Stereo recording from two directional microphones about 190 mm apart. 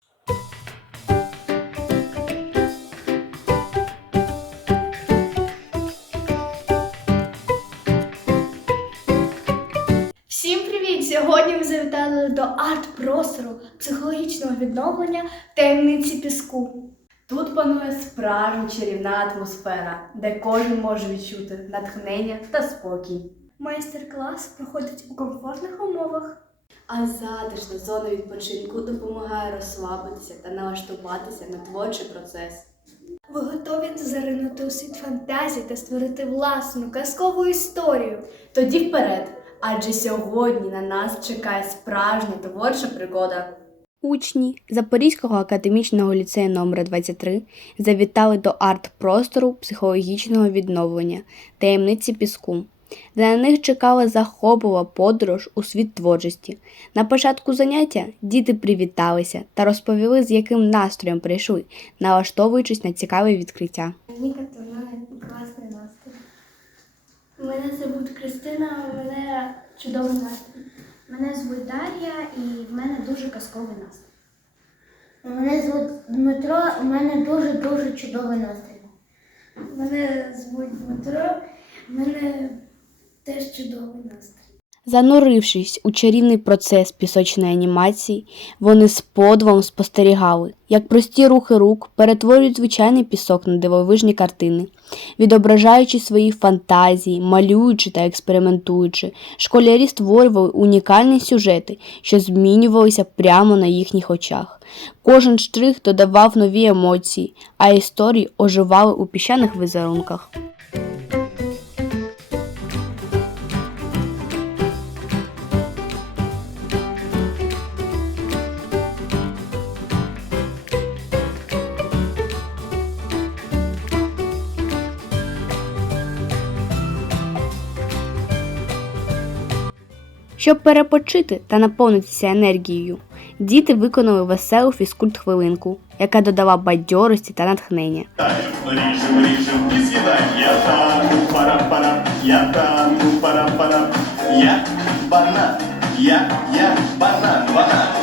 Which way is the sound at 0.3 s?
Centre (ahead or behind).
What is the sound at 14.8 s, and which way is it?
A woman's voice, centre (ahead or behind).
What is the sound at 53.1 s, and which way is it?
Speech, 10° left (ahead or behind).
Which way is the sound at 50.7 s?
10° left (ahead or behind).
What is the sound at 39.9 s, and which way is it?
A woman's voice, 15° left (ahead or behind).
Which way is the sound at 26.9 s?
10° right (ahead or behind).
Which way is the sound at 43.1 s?
15° left (ahead or behind).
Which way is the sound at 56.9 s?
10° left (ahead or behind).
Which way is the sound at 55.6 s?
40° right (ahead or behind).